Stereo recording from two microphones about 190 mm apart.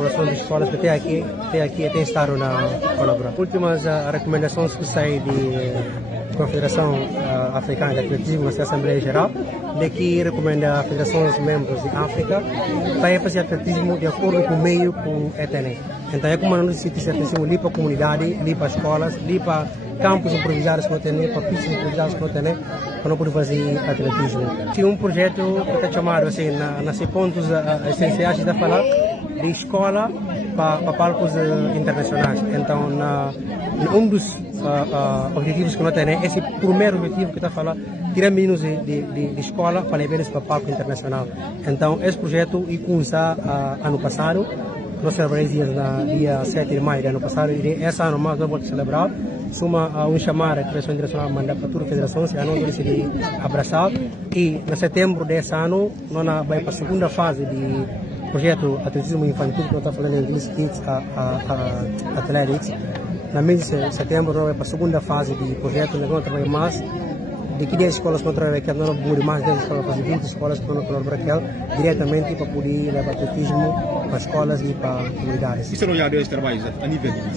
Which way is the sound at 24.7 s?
10° right (ahead or behind).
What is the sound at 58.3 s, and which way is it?
Speech, 10° right (ahead or behind).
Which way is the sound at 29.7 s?
10° right (ahead or behind).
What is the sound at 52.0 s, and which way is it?
Speech, 10° right (ahead or behind).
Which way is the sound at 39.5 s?
5° right (ahead or behind).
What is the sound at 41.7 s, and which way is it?
A man's voice, 5° right (ahead or behind).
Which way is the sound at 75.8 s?
60° right (ahead or behind).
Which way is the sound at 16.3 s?
10° right (ahead or behind).